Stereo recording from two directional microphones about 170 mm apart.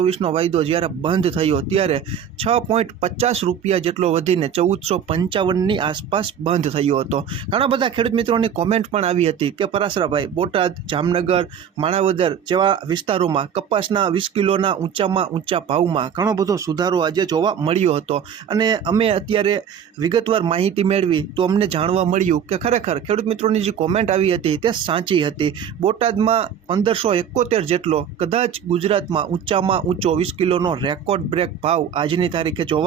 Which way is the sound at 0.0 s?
35° right (ahead or behind).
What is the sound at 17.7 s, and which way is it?
Speech, 40° right (ahead or behind).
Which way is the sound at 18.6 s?
25° right (ahead or behind).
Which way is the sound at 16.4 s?
20° right (ahead or behind).